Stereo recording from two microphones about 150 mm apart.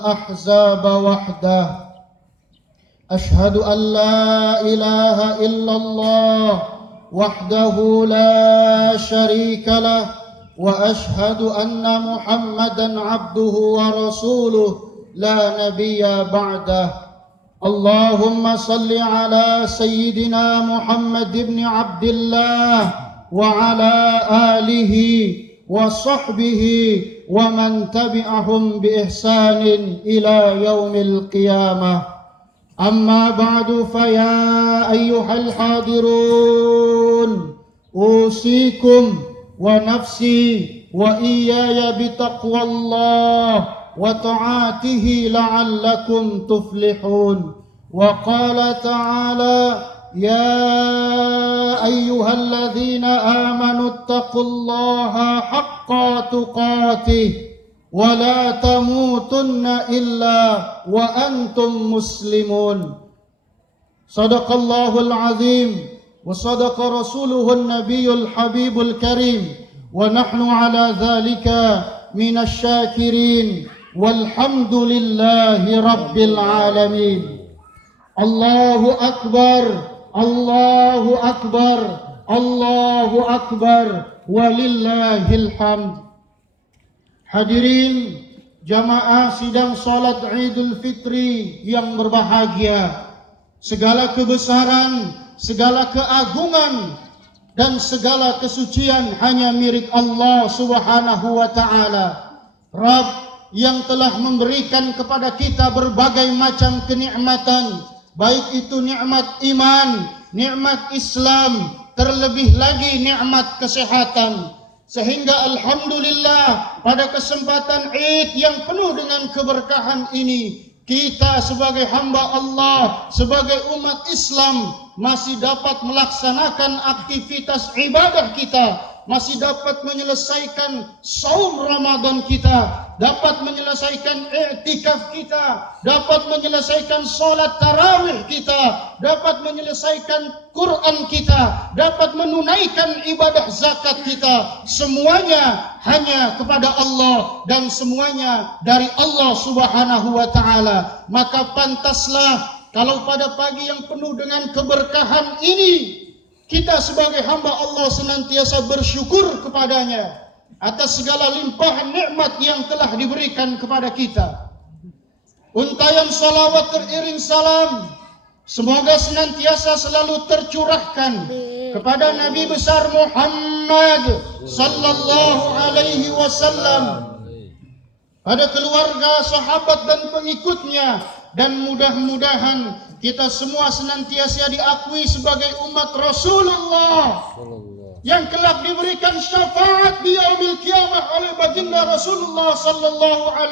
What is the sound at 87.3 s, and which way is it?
A man's voice, 55° left (ahead or behind).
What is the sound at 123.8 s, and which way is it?
A man's voice, 90° right.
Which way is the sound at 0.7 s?
25° left (ahead or behind).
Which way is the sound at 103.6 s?
45° right (ahead or behind).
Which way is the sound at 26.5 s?
35° right (ahead or behind).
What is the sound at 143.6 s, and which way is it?
A man's voice, 90° right.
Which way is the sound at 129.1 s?
90° right.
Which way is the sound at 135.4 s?
90° right.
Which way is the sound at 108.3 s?
50° right (ahead or behind).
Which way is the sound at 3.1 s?
30° right (ahead or behind).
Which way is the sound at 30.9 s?
30° right (ahead or behind).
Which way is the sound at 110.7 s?
65° right (ahead or behind).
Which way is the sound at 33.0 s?
35° right (ahead or behind).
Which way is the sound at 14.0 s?
25° left (ahead or behind).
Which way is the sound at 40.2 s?
35° right (ahead or behind).